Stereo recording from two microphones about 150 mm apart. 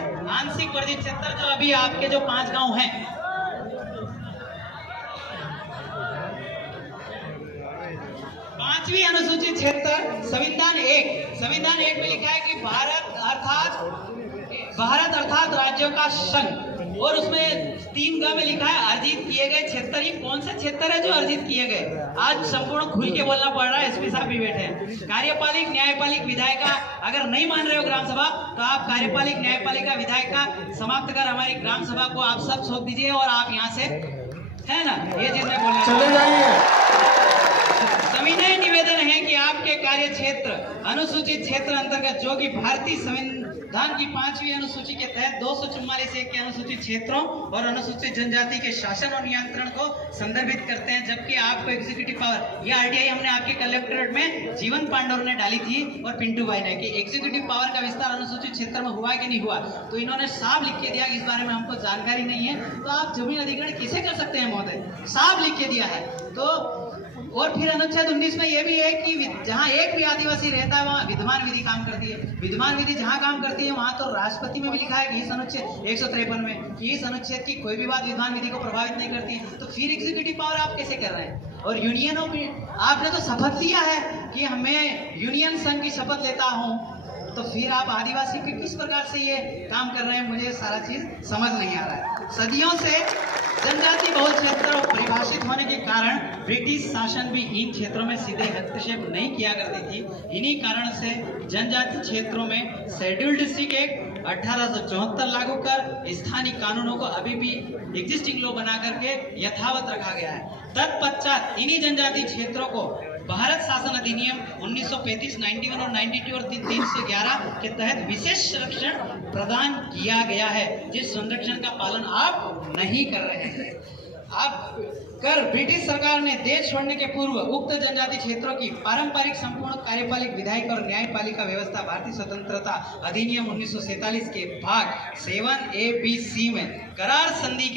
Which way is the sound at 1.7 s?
25° left (ahead or behind).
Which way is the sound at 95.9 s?
20° left (ahead or behind).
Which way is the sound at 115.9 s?
35° left (ahead or behind).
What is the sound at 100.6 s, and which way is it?
A man's voice, 35° left (ahead or behind).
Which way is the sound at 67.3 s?
25° left (ahead or behind).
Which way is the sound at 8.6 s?
25° left (ahead or behind).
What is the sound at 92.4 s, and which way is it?
A woman's voice, 30° left (ahead or behind).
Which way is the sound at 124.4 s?
30° left (ahead or behind).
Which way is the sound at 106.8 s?
30° left (ahead or behind).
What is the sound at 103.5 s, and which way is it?
A man's voice, 30° left (ahead or behind).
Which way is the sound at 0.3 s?
25° left (ahead or behind).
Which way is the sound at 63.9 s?
30° left (ahead or behind).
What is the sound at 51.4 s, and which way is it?
A man's voice, 75° left (ahead or behind).